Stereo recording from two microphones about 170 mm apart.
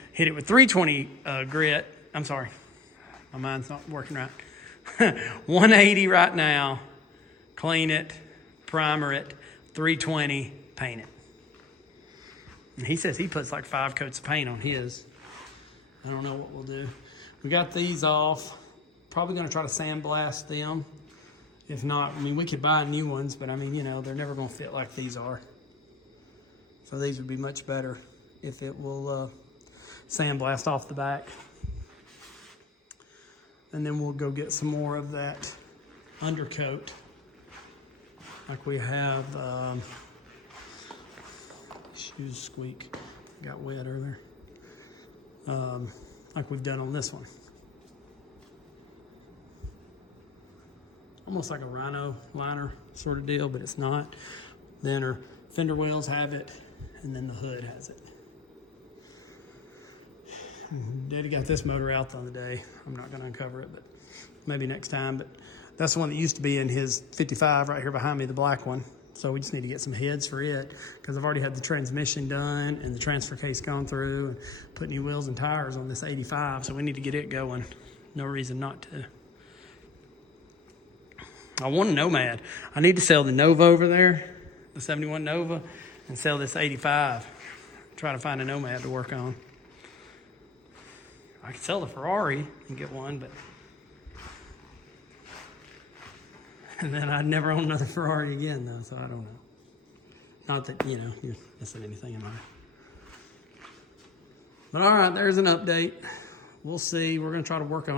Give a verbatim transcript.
Hit it with three twenty uh, grit. I'm sorry. My mind's not working right. one eighty right now. Clean it. Primer it. three twenty. Paint it. And he says he puts like five coats of paint on his. I don't know what we'll do. We got these off. Probably going to try to sandblast them. If not, I mean, we could buy new ones, but I mean, you know, they're never going to fit like these are. So these would be much better if it will uh, sandblast off the back. And then we'll go get some more of that undercoat. Like we have, um, shoes squeak, got wet earlier. Um, like we've done on this one. Almost like a Rhino liner sort of deal, but it's not. Then our fender wells have it, and then the hood has it. Daddy got this motor out the other day. I'm not gonna uncover it, but maybe next time. But that's the one that used to be in his fifty-five right here behind me, the black one. So we just need to get some heads for it because I've already had the transmission done and the transfer case gone through and put new wheels and tires on this eighty-five. So we need to get it going. No reason not to. I want a Nomad. I need to sell the Nova over there, the seventy-one Nova, and sell this eighty-five. Try to find a Nomad to work on. I could sell the Ferrari and get one, but and then I'd never own another Ferrari again, though, so I don't know. Not that, you know, you're missing anything in mind. But all right, there's an update. We'll see. We're going to try to work on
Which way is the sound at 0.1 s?
10° right (ahead or behind).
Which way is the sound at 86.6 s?
Centre (ahead or behind).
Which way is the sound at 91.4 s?
5° right (ahead or behind).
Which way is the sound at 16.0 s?
30° left (ahead or behind).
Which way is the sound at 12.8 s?
10° right (ahead or behind).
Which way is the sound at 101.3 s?
Centre (ahead or behind).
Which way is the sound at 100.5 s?
20° left (ahead or behind).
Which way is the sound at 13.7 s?
Centre (ahead or behind).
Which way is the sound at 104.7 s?
15° left (ahead or behind).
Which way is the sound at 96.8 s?
10° left (ahead or behind).